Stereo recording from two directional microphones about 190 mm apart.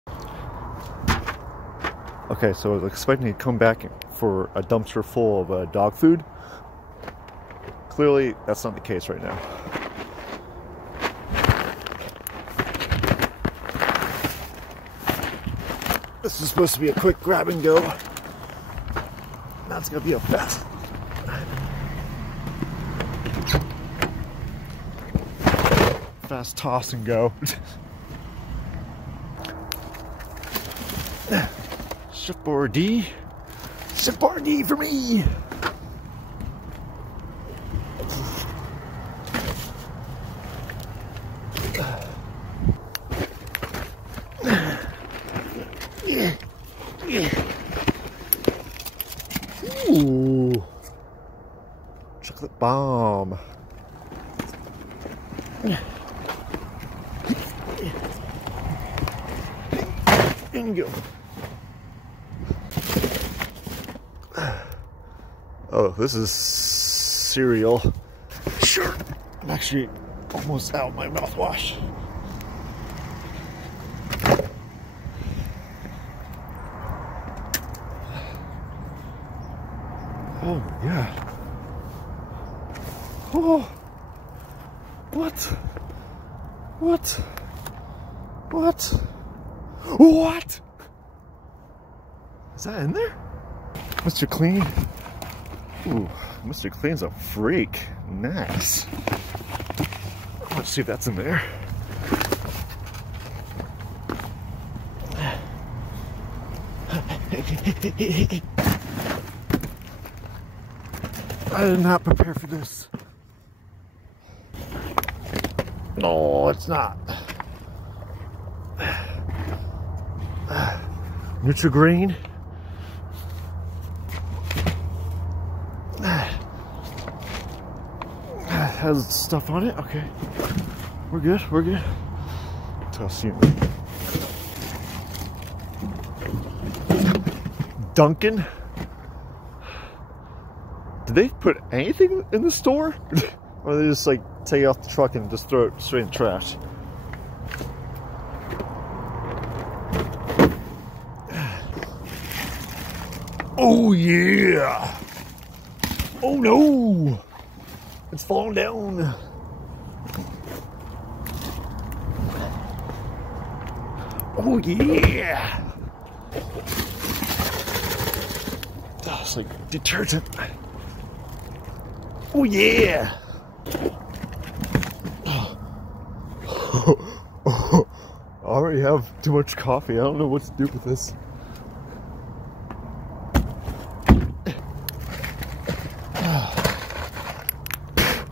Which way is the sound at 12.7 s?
55° left (ahead or behind).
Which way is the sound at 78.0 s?
25° right (ahead or behind).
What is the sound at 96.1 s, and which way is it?
Speech, 15° right (ahead or behind).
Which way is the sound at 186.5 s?
15° right (ahead or behind).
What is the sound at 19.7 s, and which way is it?
Speech, 20° left (ahead or behind).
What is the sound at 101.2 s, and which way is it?
Speech, centre (ahead or behind).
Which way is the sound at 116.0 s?
25° right (ahead or behind).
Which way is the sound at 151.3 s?
10° right (ahead or behind).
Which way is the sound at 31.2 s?
15° right (ahead or behind).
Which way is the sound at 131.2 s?
10° right (ahead or behind).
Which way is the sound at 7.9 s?
5° right (ahead or behind).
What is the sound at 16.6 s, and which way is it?
Speech, 45° right (ahead or behind).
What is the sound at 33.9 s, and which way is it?
Speech, 20° right (ahead or behind).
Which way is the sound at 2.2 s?
5° right (ahead or behind).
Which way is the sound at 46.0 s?
20° right (ahead or behind).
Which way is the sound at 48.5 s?
45° left (ahead or behind).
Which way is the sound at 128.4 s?
10° right (ahead or behind).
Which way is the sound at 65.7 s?
15° right (ahead or behind).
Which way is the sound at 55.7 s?
10° left (ahead or behind).